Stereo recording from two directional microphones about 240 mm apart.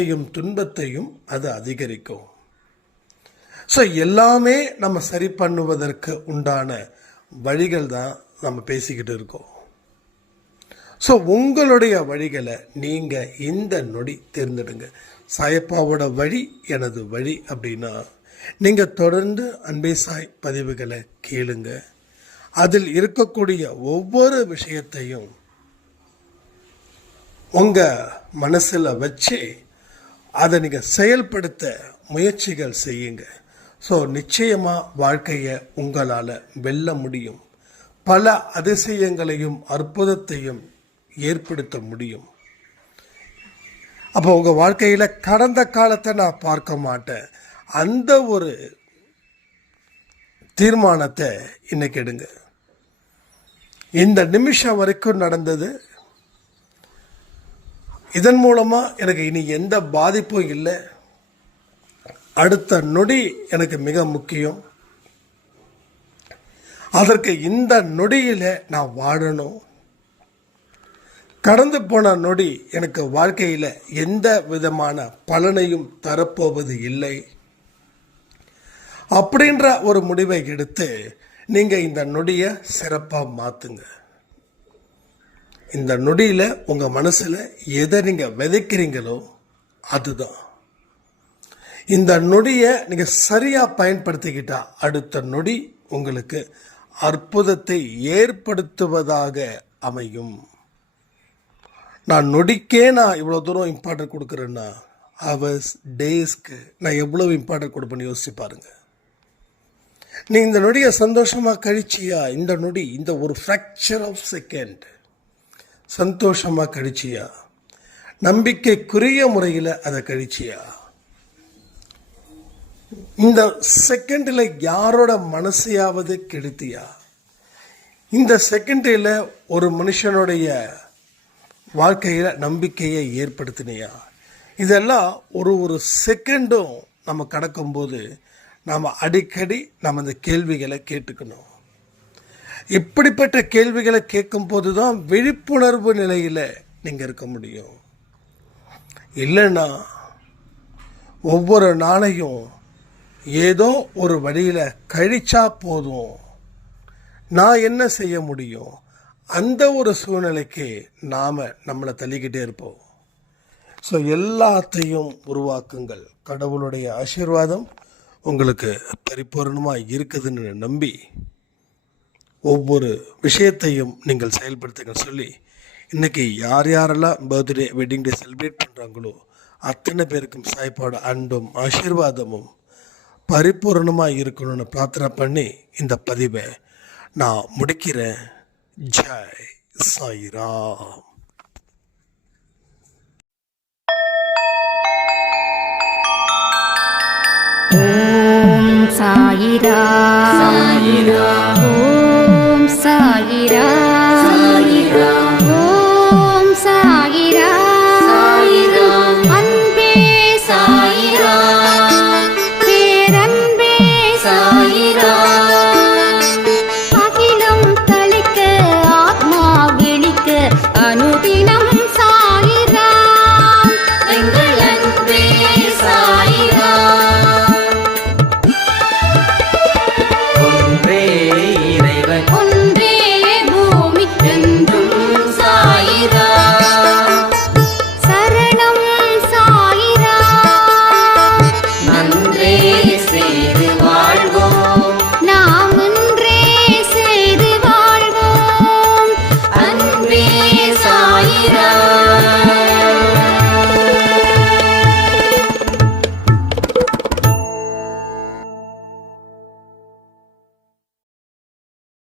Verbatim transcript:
துன்பத்தையும் அது அதிகரிக்கும். ஸோ எல்லாமே நம்ம சரி பண்ணுவதற்கு உண்டான வழிகள் தான் நம்ம பேசிக்கிட்டு இருக்கோம். ஸோ உங்களுடைய வழிகளை நீங்கள் இந்த நொடி தேர்ந்தெடுங்க. சாயப்பாவோட வழி எனது வழி அப்படின்னா நீங்கள் தொடர்ந்து அன்பே சாய் பதிவுகளை கேளுங்க. அதில் இருக்கக்கூடிய ஒவ்வொரு விஷயத்தையும் உங்கள் மனசில் வச்சு அதை நீங்கள் செயல்படுத்த முயற்சிகள் செய்யுங்க. ஸோ நிச்சயமாக வாழ்க்கையை உங்களால் வெல்ல முடியும். பல அதிசயங்களையும் அற்புதத்தையும் ஏற்படுத்த முடியும். அப்போ உங்கள் வாழ்க்கையில் கடந்த காலத்தை நான் பார்க்க மாட்டேன், அந்த ஒரு தீர்மானத்தை இன்னைக்கு எடுங்க. இந்த நிமிஷம் வரைக்கும் நடந்தது, இதன் மூலமாக எனக்கு இனி எந்த பாதிப்பும் இல்லை, அடுத்த நொடி எனக்கு மிக முக்கியம், அதற்கு இந்த நொடியில் நான் வாழணும். கடந்து போன நொடி எனக்கு வாழ்க்கையில் எந்த விதமான பலனையும் தரப்போவது இல்லை அப்படின்ற ஒரு முடிவை எடுத்து நீங்கள் இந்த நொடியை சிறப்பாக மாற்றுங்க. இந்த நொடியில் உங்கள் மனசில் எதை நீங்கள் விதைக்கிறீங்களோ அதுதான். இந்த நொடியை நீங்கள் சரியாக பயன்படுத்திக்கிட்டா அடுத்த நொடி உங்களுக்கு அற்புதத்தை ஏற்படுத்துவதாக அமையும். நான் நொடிக்கே நான் இவ்வளோ தூரம் இம்பார்ட்டன்ட் கொடுக்குறேன்னா ஹவர்ஸ் டேஸ்க்கு நான் எவ்வளோ இம்பார்ட்டன்ட் கொடுப்பேன்னு யோசிச்சு பாருங்கள். நீ இந்த நொடியை சந்தோஷமாக கழிச்சியா, இந்த நொடி இந்த ஒரு ஃப்ராக்சர் ஆஃப் செகண்ட் சந்தோஷமாக கழிச்சியா, நம்பிக்கைக்குரிய முறையில் அதை கழிச்சியா, இந்த செகண்டில் யாரோட மனசையாவது கெடுத்தியா, இந்த செகண்டில் ஒரு மனுஷனுடைய வாழ்க்கையில் நம்பிக்கையை ஏற்படுத்தினியா, இதெல்லாம் ஒரு ஒரு செகண்டும் நம்ம கடக்கும்போது நாம் அடிக்கடி நம்ம இந்த கேள்விகளை கேட்டுக்கணும். இப்படிப்பட்ட கேள்விகளை கேட்கும்போது தான் விழிப்புணர்வு நிலையில் நீங்கள் இருக்க முடியும். இல்லைன்னா ஒவ்வொரு நாளையும் ஏதோ ஒரு வழியில் கழிச்சா போதும், நான் என்ன செய்ய முடியும், அந்த ஒரு சூழ்நிலைக்கு நாம் நம்மளை தள்ளிக்கிட்டே இருப்போம். ஸோ எல்லாத்தையும் உருவாக்குங்கள். கடவுளுடைய ஆசீர்வாதம் உங்களுக்கு பரிபூர்ணமாக இருக்குதுன்னு நம்பி ஒவ்வொரு விஷயத்தையும் நீங்கள் செயல்படுத்துங்க சொல்லி இன்றைக்கி யார் யாரெல்லாம் பர்த்டே வெட்டிங் டே செலிப்ரேட் பண்ணுறாங்களோ அத்தனை பேருக்கும் சாய்ப்பாவோட அன்பும் ஆசீர்வாதமும் பரிபூர்ணமாக இருக்கணும்னு பிரார்த்தனை பண்ணி இந்த பதிவை நான் முடிக்கிறேன். ஜெய் சாய்ராம். ஓம் சாயிரா சாயிரா ஓம் சாயிரா சாயிரா ஓம் சாயிரா சாயிரா அன்பே சாயிரா பேரன்பே சாயிரா அகிலம் தளிக்க ஆத்மா விழிக்க அனுதினம் சாயிரா எங்கள் அன்பே சாயிரா.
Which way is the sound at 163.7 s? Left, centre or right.
Left.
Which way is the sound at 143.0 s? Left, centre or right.
Left.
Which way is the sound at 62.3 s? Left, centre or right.
Left.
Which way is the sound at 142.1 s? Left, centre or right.
Left.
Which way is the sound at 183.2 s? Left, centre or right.
Left.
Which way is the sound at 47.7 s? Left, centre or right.
Left.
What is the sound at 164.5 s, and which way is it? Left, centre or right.
Speech, left.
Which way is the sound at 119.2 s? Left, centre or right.
Left.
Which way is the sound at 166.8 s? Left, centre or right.
Centre.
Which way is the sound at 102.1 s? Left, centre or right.
Left.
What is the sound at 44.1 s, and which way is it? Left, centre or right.
Speech, left.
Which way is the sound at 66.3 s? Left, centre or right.
Left.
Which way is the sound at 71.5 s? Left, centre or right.
Left.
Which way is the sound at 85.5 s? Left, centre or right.
Left.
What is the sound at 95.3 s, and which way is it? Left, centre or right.
Speech, left.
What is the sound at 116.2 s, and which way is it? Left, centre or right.
Speech, left.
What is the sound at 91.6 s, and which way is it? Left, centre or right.
A man's voice, left.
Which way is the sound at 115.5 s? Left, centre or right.
Left.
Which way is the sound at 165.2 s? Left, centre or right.
Centre.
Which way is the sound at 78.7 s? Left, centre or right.
Left.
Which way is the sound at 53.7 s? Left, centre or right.
Left.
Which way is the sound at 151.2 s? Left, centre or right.
Left.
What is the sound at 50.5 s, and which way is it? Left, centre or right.
A man's voice, left.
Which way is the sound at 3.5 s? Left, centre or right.
Left.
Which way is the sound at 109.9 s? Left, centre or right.
Left.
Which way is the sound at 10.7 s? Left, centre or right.
Left.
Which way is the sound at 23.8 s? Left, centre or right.
Left.